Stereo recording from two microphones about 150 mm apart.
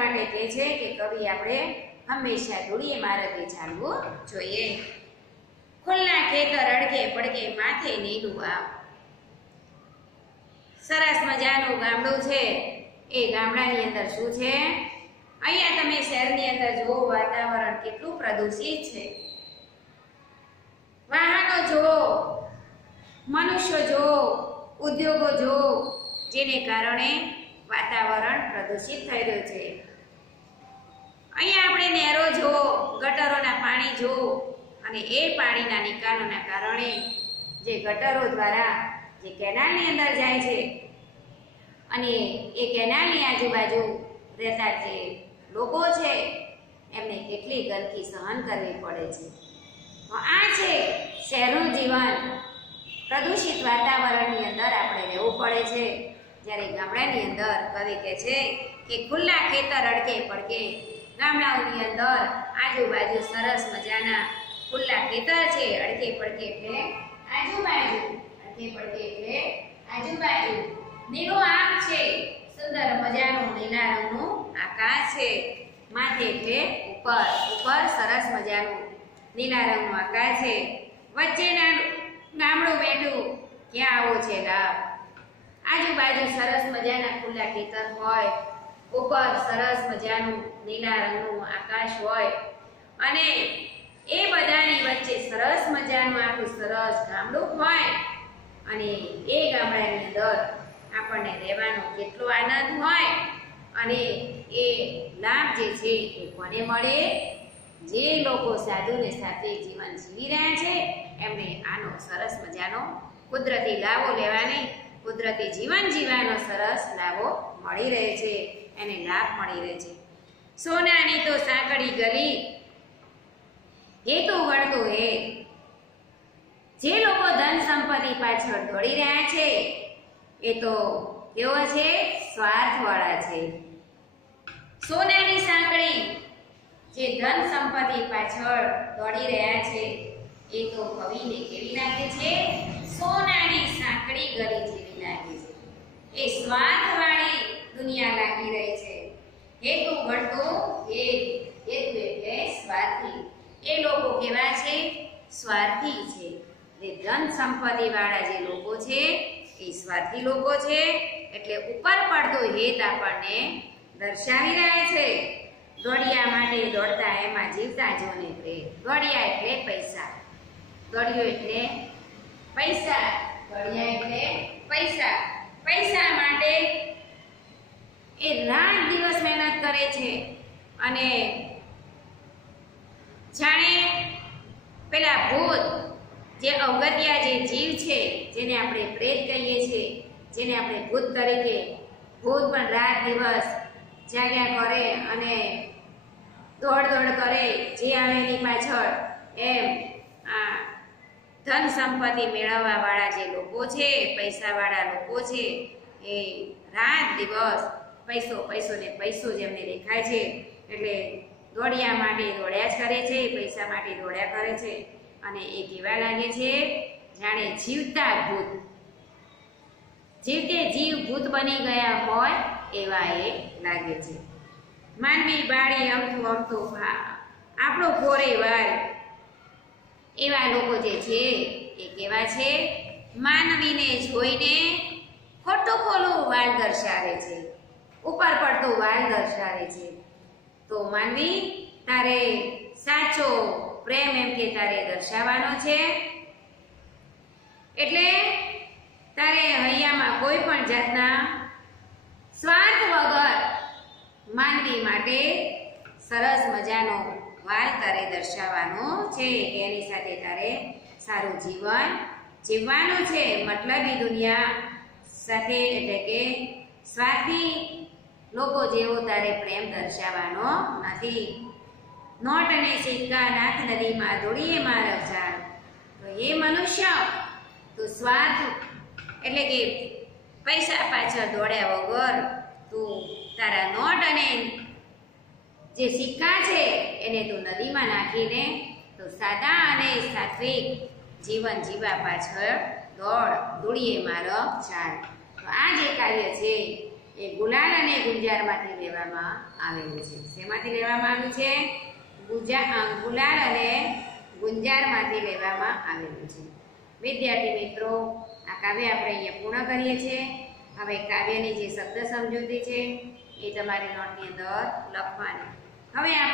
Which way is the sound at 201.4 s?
Centre (ahead or behind).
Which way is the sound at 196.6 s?
15° right (ahead or behind).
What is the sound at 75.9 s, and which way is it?
A woman's voice, 10° right (ahead or behind).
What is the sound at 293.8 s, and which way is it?
A woman's voice, centre (ahead or behind).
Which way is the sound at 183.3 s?
5° right (ahead or behind).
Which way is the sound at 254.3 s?
10° right (ahead or behind).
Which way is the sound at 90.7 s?
10° right (ahead or behind).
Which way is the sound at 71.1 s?
5° left (ahead or behind).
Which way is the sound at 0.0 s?
15° right (ahead or behind).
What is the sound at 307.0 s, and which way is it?
A woman's voice, 10° right (ahead or behind).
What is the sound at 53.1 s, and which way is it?
A woman's voice, 15° right (ahead or behind).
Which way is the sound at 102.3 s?
5° right (ahead or behind).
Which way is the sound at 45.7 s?
15° right (ahead or behind).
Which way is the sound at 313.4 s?
10° right (ahead or behind).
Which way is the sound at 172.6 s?
5° right (ahead or behind).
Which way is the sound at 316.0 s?
15° right (ahead or behind).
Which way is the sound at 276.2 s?
10° right (ahead or behind).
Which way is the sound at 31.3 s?
Centre (ahead or behind).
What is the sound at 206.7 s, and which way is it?
A woman's voice, centre (ahead or behind).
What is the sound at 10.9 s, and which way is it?
A woman's voice, centre (ahead or behind).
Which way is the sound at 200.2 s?
5° right (ahead or behind).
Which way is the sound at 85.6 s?
15° right (ahead or behind).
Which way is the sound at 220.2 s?
10° right (ahead or behind).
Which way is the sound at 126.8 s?
10° right (ahead or behind).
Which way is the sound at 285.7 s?
10° right (ahead or behind).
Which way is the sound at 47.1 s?
15° right (ahead or behind).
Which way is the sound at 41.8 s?
10° right (ahead or behind).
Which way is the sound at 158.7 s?
5° right (ahead or behind).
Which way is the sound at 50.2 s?
15° right (ahead or behind).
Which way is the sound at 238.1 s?
15° right (ahead or behind).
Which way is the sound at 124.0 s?
10° right (ahead or behind).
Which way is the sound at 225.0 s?
10° right (ahead or behind).